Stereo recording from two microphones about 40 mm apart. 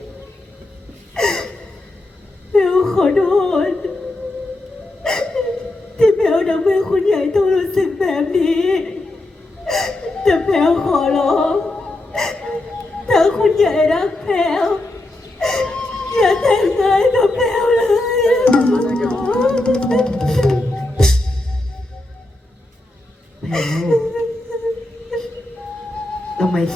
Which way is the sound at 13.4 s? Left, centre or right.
Centre.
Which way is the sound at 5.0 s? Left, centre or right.
Centre.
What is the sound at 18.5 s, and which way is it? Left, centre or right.
Music, left.